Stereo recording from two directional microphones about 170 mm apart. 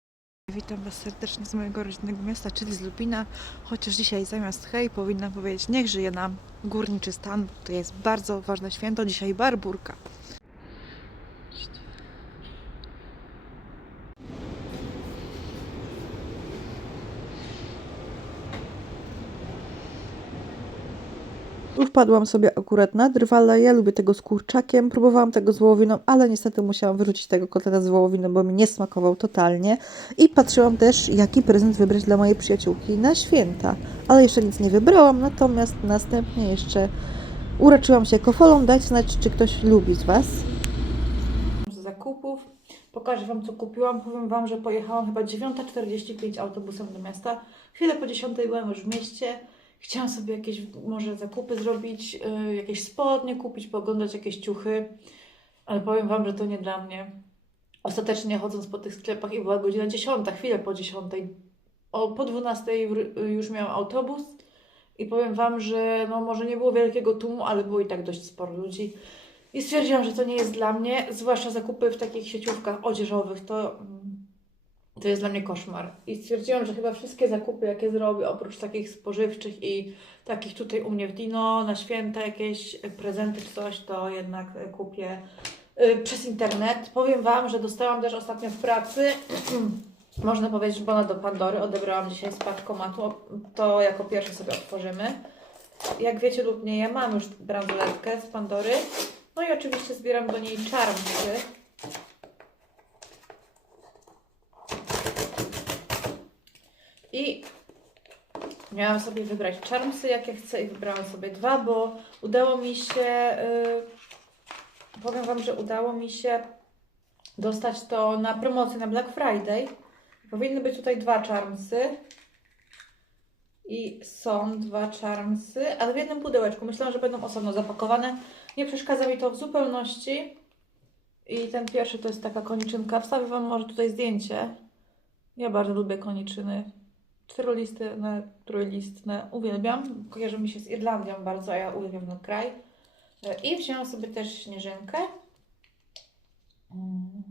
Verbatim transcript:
Witam Was serdecznie z mojego rodzinnego miasta, czyli z Lubina. Chociaż dzisiaj zamiast hej powinnam powiedzieć niech żyje nam górniczy stan, bo to jest bardzo ważne święto. Dzisiaj Barburka. Tu wpadłam sobie akurat na drwale, ja lubię tego z kurczakiem, próbowałam tego z wołowiną, ale niestety musiałam wyrzucić tego kotleta z wołowiną, bo mi nie smakował totalnie. I patrzyłam też, jaki prezent wybrać dla mojej przyjaciółki na święta, ale jeszcze nic nie wybrałam, natomiast następnie jeszcze uraczyłam się kofolą. Dajcie znać, czy ktoś lubi z Was. Z zakupów pokażę Wam, co kupiłam. Powiem Wam, że pojechałam chyba dziewiąta czterdzieści pięć autobusem do miasta. Chwilę po dziesiątej byłam już w mieście. Chciałam sobie jakieś może zakupy zrobić, yy, jakieś spodnie kupić, pooglądać jakieś ciuchy, ale powiem Wam, że to nie dla mnie. Ostatecznie chodząc po tych sklepach i była godzina dziesiąta, chwilę po dziesiątej, o, po dwunastej już miałam autobus i powiem Wam, że no może nie było wielkiego tłumu, ale było i tak dość sporo ludzi. I stwierdziłam, że to nie jest dla mnie, zwłaszcza zakupy w takich sieciówkach odzieżowych, to... To jest dla mnie koszmar. I stwierdziłam, że chyba wszystkie zakupy, jakie zrobię, oprócz takich spożywczych i takich tutaj u mnie w Dino, na święta jakieś prezenty czy coś, to jednak kupię yy, przez internet. Powiem Wam, że dostałam też ostatnio w pracy, można powiedzieć, bona do Pandory. Odebrałam dzisiaj z paczkomatu, to jako pierwsze sobie otworzymy. Jak wiecie lub nie, ja mam już bransoletkę z Pandory. No i oczywiście zbieram do niej czarnki. I miałam sobie wybrać charmsy, jakie chcę, i wybrałam sobie dwa, bo udało mi się, yy, powiem Wam, że udało mi się dostać to na promocji na Black Friday. Powinny być tutaj dwa charmsy i są dwa charmsy, ale w jednym pudełeczku. Myślałam, że będą osobno zapakowane. Nie przeszkadza mi to w zupełności. I ten pierwszy to jest taka koniczynka. Wstawię Wam może tutaj zdjęcie. Ja bardzo lubię koniczyny. Czterolistne, trójlistne, uwielbiam. Kojarzy mi się z Irlandią bardzo, a ja uwielbiam ten kraj. I wzięłam sobie też śnieżynkę.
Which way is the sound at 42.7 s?
5° right (ahead or behind).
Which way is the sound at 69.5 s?
5° right (ahead or behind).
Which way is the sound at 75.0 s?
5° right (ahead or behind).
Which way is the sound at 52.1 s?
5° right (ahead or behind).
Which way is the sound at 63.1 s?
5° right (ahead or behind).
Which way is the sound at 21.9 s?
25° right (ahead or behind).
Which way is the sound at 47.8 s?
10° right (ahead or behind).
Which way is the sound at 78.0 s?
Centre (ahead or behind).